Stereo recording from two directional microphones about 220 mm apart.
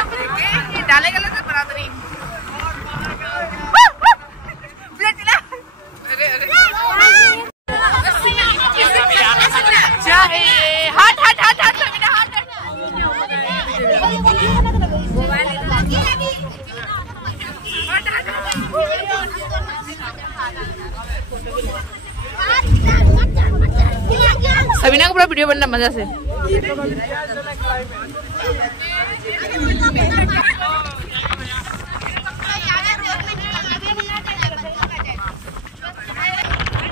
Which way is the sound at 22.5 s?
55° right (ahead or behind).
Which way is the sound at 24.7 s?
10° right (ahead or behind).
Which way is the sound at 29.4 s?
55° right (ahead or behind).